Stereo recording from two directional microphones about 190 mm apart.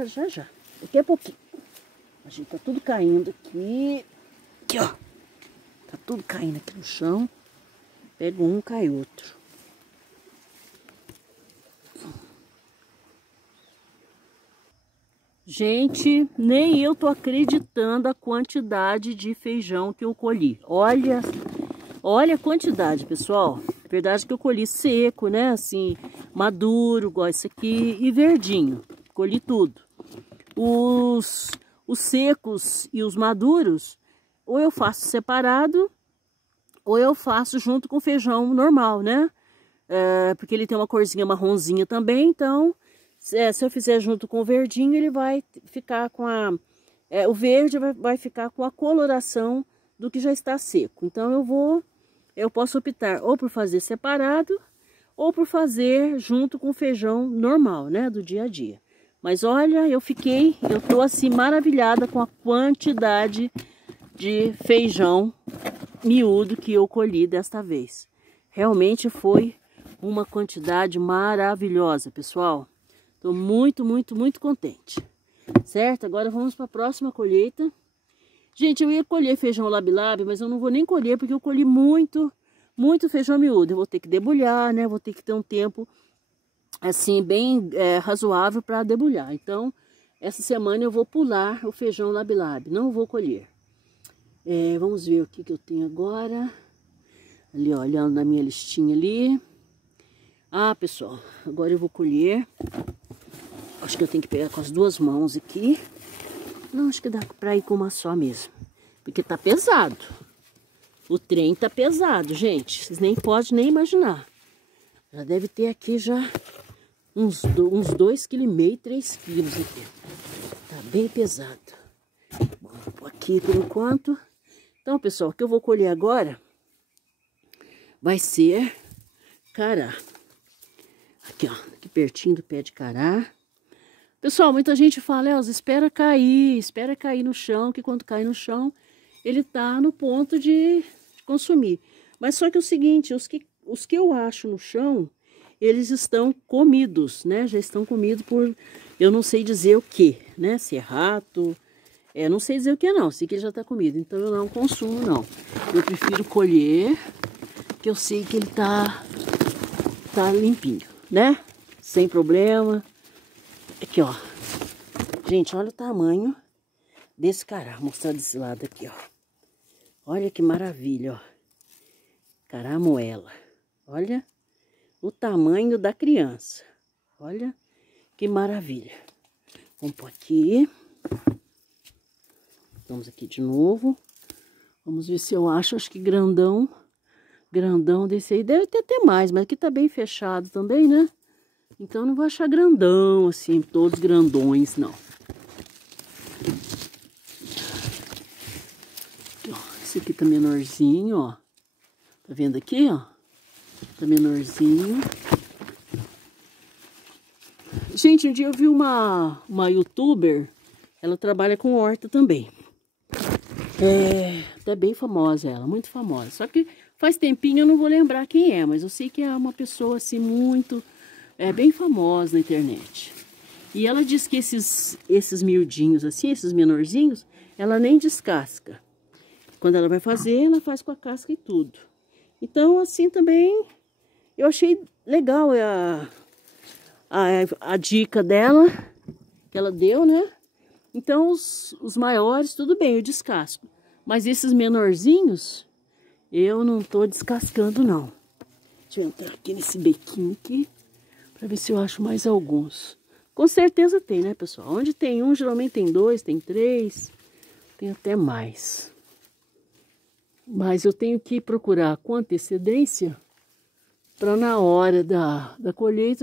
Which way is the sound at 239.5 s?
20° left (ahead or behind).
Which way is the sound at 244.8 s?
20° left (ahead or behind).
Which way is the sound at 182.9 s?
25° left (ahead or behind).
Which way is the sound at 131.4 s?
55° right (ahead or behind).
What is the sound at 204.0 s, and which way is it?
A woman's voice, 15° left (ahead or behind).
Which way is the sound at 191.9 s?
5° left (ahead or behind).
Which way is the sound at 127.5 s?
35° right (ahead or behind).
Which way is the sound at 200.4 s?
Centre (ahead or behind).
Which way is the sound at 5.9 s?
15° right (ahead or behind).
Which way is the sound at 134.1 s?
50° right (ahead or behind).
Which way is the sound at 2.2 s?
30° right (ahead or behind).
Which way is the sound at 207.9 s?
15° left (ahead or behind).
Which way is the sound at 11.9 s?
25° right (ahead or behind).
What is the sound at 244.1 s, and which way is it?
Speech, 45° left (ahead or behind).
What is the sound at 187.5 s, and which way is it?
Speech, 5° right (ahead or behind).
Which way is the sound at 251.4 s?
5° left (ahead or behind).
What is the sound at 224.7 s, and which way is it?
Speech, 15° left (ahead or behind).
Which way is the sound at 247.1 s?
10° left (ahead or behind).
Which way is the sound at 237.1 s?
Centre (ahead or behind).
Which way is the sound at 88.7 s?
25° right (ahead or behind).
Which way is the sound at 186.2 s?
20° right (ahead or behind).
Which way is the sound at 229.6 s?
45° left (ahead or behind).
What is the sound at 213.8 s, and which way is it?
Speech, 25° left (ahead or behind).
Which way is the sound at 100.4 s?
30° right (ahead or behind).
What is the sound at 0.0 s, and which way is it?
Speech, 25° right (ahead or behind).